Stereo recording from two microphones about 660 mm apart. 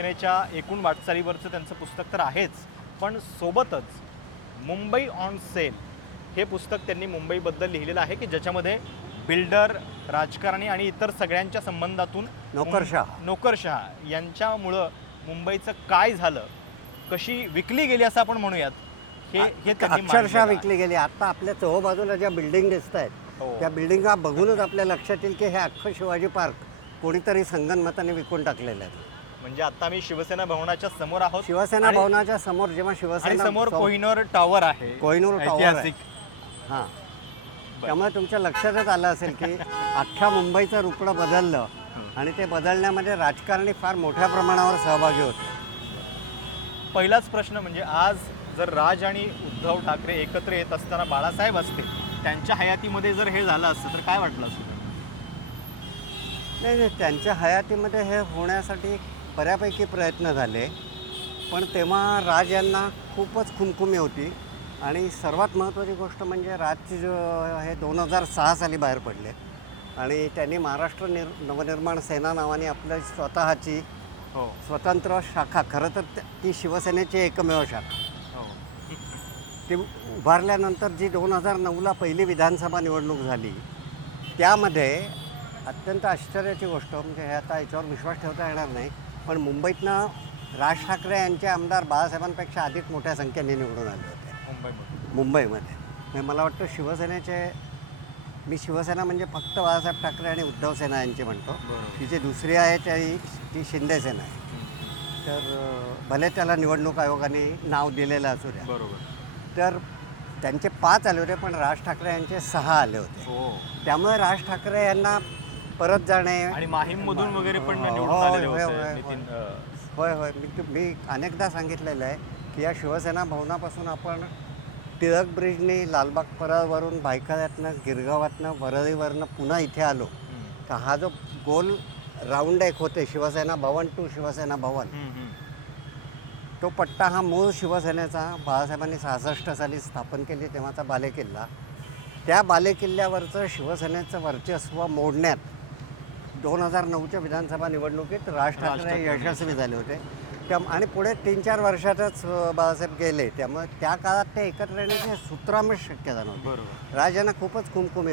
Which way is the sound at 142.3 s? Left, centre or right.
Right.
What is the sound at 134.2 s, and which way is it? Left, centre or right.
Speech, right.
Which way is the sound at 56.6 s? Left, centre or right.
Right.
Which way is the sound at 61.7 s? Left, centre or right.
Right.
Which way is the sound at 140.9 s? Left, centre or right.
Right.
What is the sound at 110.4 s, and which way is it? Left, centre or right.
Speech, right.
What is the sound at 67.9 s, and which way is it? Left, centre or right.
A man's voice, right.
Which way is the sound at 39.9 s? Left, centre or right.
Right.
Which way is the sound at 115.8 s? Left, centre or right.
Right.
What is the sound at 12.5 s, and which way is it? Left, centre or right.
Speech, right.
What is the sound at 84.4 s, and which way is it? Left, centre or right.
A man's voice, right.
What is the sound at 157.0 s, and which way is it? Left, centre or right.
Speech, right.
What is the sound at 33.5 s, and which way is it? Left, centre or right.
Speech, left.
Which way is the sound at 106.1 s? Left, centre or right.
Right.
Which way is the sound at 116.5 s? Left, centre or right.
Left.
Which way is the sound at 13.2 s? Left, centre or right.
Left.